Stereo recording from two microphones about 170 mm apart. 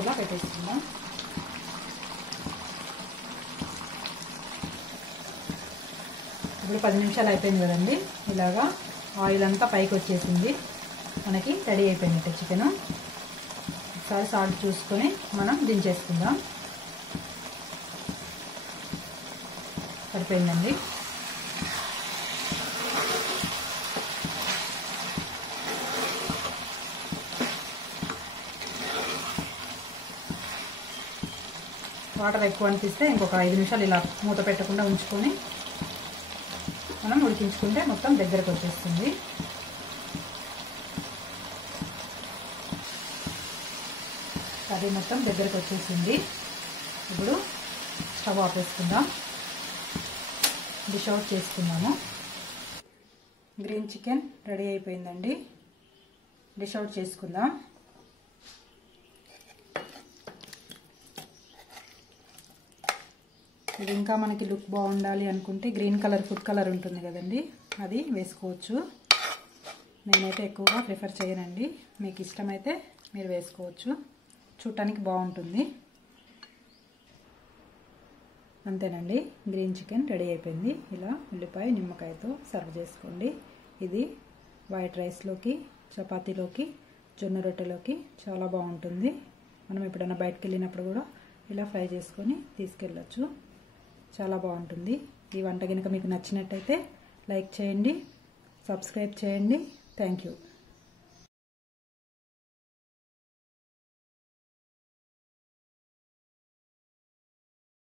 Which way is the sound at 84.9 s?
40° right (ahead or behind).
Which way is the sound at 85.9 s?
30° right (ahead or behind).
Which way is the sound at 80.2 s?
35° right (ahead or behind).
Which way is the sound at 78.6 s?
20° right (ahead or behind).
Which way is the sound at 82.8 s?
40° right (ahead or behind).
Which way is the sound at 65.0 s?
20° right (ahead or behind).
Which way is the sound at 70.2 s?
15° right (ahead or behind).